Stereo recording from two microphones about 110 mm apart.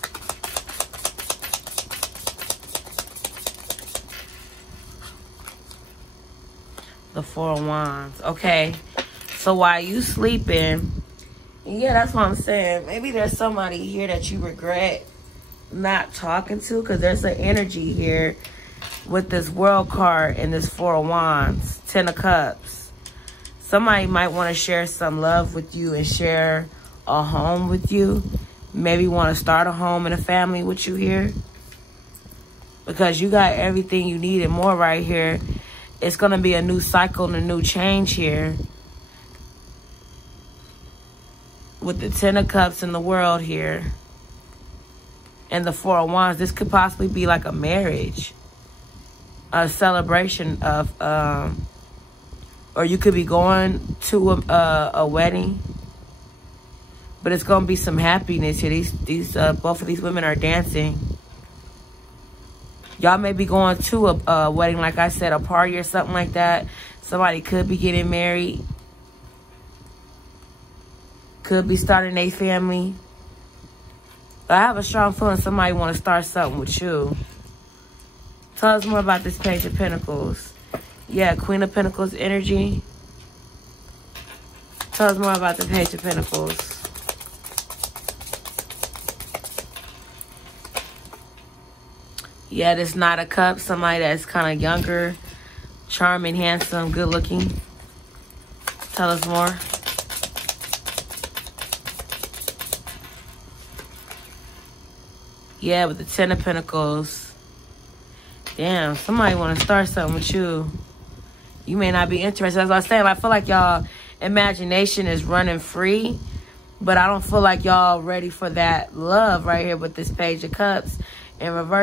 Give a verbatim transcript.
The Four of Wands. Okay. So while you sleeping, yeah, that's what I'm saying. Maybe there's somebody here that you regret not talking to, because there's an energy here with this World card and this Four of Wands, Ten of Cups. Somebody might want to share some love with you and share a home with you. Maybe want to start a home and a family with you here, because you got everything you need and more right here. It's going to be a new cycle and a new change here. With the Ten of Cups in the World here. And the Four of Wands. This could possibly be like a marriage. A celebration of... Um, or you could be going to a, a, a wedding. But it's going to be some happiness here. These, these, uh, both of these women are dancing. Y'all may be going to a, a wedding, like I said, a party or something like that. Somebody could be getting married. Could be starting a family. But I have a strong feeling somebody want to start something with you. Tell us more about this Page of Pentacles. Yeah, Queen of Pentacles energy. Tell us more about the Page of Pentacles. Yeah, this Knight of Cups. Somebody that's kind of younger, charming, handsome, good looking. Tell us more. Yeah, with the Ten of Pentacles. Damn, somebody want to start something with you. You may not be interested. As I was saying, I feel like y'all imagination is running free. But I don't feel like y'all ready for that love right here with this Page of Cups in reverse.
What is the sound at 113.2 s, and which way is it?
Speech, 15° left (ahead or behind).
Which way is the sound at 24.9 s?
25° left (ahead or behind).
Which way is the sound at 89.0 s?
20° left (ahead or behind).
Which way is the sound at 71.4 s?
35° left (ahead or behind).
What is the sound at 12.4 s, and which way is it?
A woman's voice, 30° right (ahead or behind).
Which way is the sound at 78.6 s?
20° left (ahead or behind).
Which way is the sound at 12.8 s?
5° right (ahead or behind).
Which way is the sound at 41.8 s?
15° left (ahead or behind).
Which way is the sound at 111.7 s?
5° left (ahead or behind).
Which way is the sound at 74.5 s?
15° left (ahead or behind).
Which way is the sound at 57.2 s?
15° left (ahead or behind).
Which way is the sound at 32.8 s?
15° left (ahead or behind).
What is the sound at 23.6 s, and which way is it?
A woman's voice, 10° left (ahead or behind).